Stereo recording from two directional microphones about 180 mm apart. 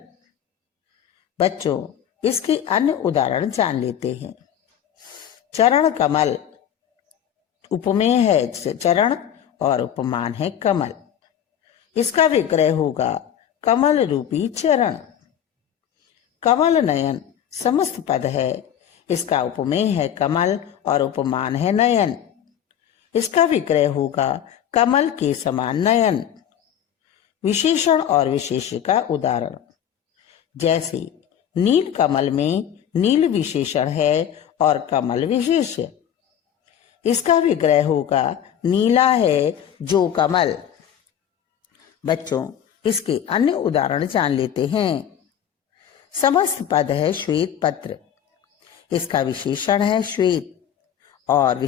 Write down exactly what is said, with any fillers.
बच्चों, इसके अन्य उदाहरण जान लेते हैं। चरण कमल उपमेय है चरण और उपमान है कमल। इसका विग्रह होगा कमल रूपी चरण। कमल नयन समस्त पद है। इसका उपमेय है कमल और उपमान है नयन। इसका विग्रह होगा कमल के समान नयन। विशेषण और विशेष्य का उदाहरण, जैसे नील कमल में नील विशेषण है और कमल विशेष्य। इसका विग्रह होगा नीला है जो कमल। बच्चों, इसके अन्य उदाहरण जान लेते हैं। समस्त पद है श्वेत पत्र। इसका विशेषण है श्वेत और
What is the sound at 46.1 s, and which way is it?
Speech, 30° left (ahead or behind).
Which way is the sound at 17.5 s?
35° left (ahead or behind).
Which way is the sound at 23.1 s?
35° left (ahead or behind).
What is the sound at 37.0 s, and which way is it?
A woman's voice, 40° left (ahead or behind).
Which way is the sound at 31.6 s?
40° left (ahead or behind).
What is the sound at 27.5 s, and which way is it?
A woman's voice, 40° left (ahead or behind).